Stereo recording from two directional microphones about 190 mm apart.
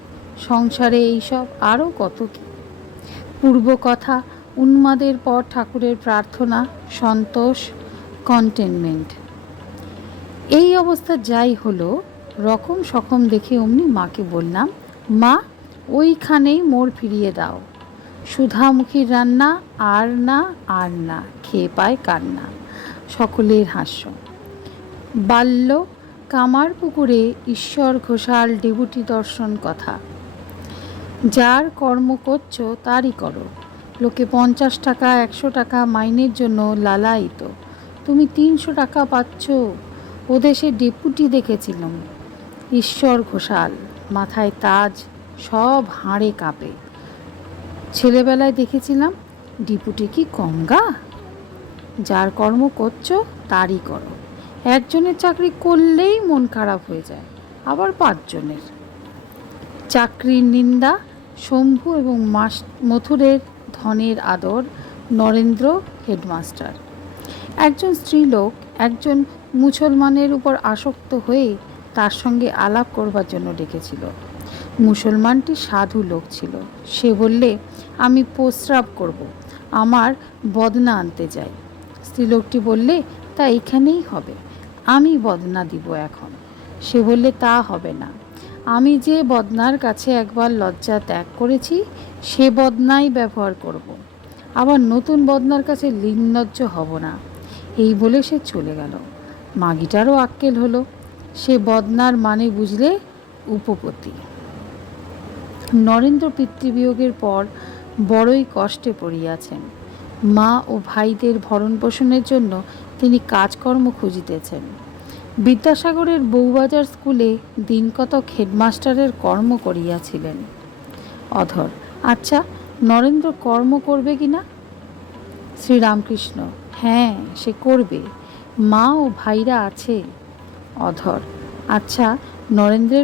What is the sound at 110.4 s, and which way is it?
Speech, 50° left (ahead or behind).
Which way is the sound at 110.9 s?
50° left (ahead or behind).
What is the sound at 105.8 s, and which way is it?
Speech, 45° left (ahead or behind).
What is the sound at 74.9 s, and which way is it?
Speech, 45° left (ahead or behind).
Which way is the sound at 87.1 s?
50° left (ahead or behind).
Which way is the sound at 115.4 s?
45° left (ahead or behind).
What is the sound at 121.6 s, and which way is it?
Speech, 50° left (ahead or behind).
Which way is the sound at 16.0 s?
50° left (ahead or behind).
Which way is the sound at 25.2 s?
50° left (ahead or behind).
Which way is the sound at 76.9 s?
50° left (ahead or behind).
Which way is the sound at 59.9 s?
50° left (ahead or behind).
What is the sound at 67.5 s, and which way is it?
Speech, 50° left (ahead or behind).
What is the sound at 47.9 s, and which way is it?
Speech, 45° left (ahead or behind).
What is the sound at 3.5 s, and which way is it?
A woman's voice, 50° left (ahead or behind).